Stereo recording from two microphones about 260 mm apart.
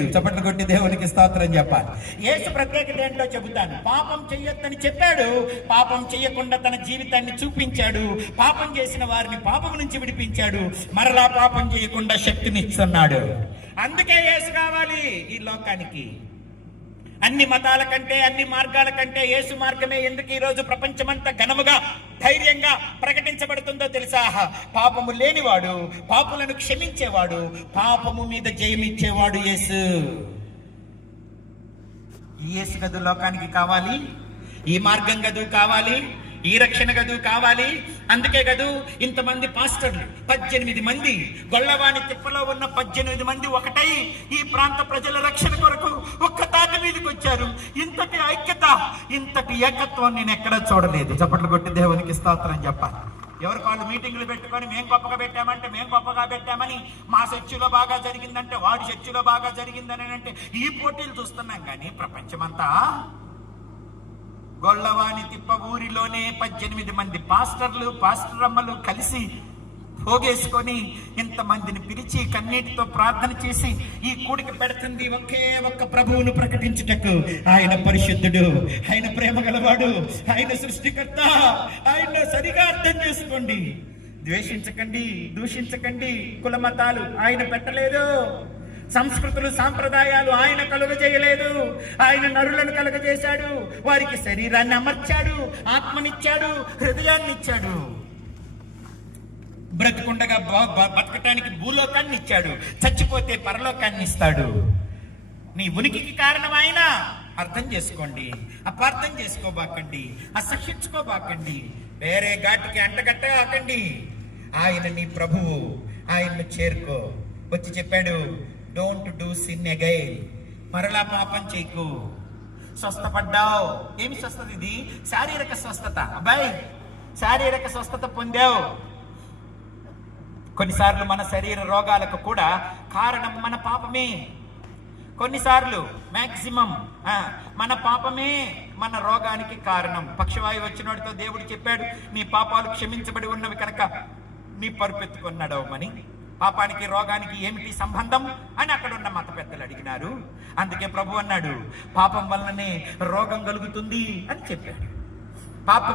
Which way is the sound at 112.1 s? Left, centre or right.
Right.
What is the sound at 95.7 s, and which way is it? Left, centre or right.
A man's voice, centre.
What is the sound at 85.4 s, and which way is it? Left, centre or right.
Speech, right.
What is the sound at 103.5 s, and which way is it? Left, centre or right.
A man's voice, centre.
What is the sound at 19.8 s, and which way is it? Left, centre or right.
A man's voice, centre.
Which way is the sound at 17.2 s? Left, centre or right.
Right.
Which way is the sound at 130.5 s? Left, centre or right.
Centre.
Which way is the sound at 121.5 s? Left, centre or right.
Right.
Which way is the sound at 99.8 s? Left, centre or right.
Right.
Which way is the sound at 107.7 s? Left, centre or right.
Right.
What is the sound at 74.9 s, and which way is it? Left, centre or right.
A man's voice, right.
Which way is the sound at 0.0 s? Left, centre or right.
Right.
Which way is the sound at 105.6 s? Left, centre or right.
Centre.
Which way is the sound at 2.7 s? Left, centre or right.
Right.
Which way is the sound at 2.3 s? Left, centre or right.
Right.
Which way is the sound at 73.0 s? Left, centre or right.
Centre.